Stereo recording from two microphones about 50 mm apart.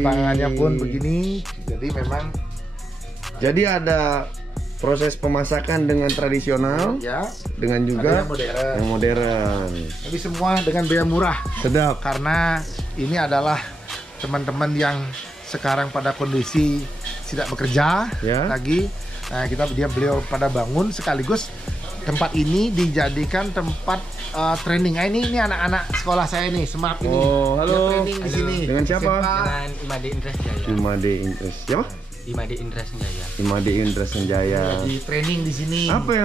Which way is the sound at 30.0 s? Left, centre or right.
Centre.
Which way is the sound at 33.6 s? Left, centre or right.
Left.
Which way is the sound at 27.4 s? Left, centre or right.
Left.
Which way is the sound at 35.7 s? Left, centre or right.
Left.